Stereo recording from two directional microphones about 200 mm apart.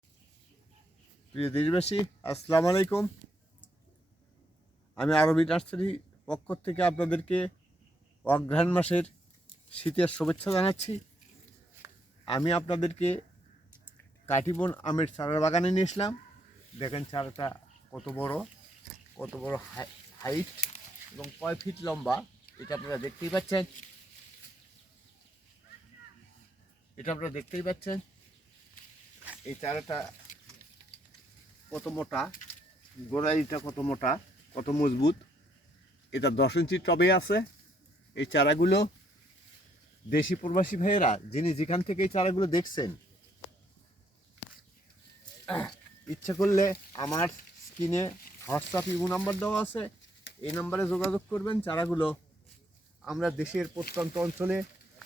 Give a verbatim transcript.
প্রিয় দেশবাসী, আসসালামু আলাইকুম। আমি আরবি নার্সারি পক্ষ থেকে আপনাদেরকে অঘ্রাণ মাসের শীতের শুভেচ্ছা জানাচ্ছি। আমি আপনাদেরকে কাটিবন আমের চারা বাগানে নিয়ে এসলাম। দেখেন চারাটা কত বড়, কত বড় হাইট এবং কয় ফিট লম্বা, এটা আপনারা দেখতেই পাচ্ছেন। এটা আপনারা দেখতেই পাচ্ছেন এই চারাটা কত মোটা, গোড়ালিটা কত মোটা, কত মজবুত। এটা দশ ইঞ্চি টবে আছে। এই চারাগুলো দেশি প্রবাসী ভাইয়েরা যিনি যেখান থেকে এই চারাগুলো দেখছেন, ইচ্ছা করলে আমার স্ক্রিনে হোয়াটসঅ্যাপ ইমো নাম্বার দেওয়া আছে, এই নাম্বারে যোগাযোগ করবেন। চারাগুলো আমরা দেশের প্রত্যন্ত অঞ্চলে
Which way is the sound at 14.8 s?
25° left (ahead or behind).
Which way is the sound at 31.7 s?
5° left (ahead or behind).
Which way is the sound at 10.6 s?
30° left (ahead or behind).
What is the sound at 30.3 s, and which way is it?
Stir, 40° left (ahead or behind).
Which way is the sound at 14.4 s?
10° left (ahead or behind).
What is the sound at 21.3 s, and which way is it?
Speech, 10° left (ahead or behind).